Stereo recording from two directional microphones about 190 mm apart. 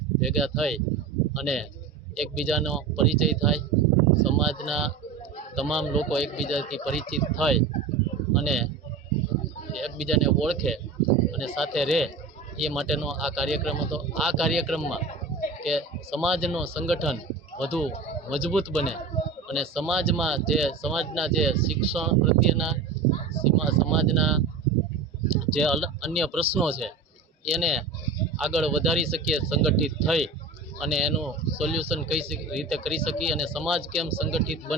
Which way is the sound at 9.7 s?
Centre (ahead or behind).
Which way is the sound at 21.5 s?
30° right (ahead or behind).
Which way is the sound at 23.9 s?
Centre (ahead or behind).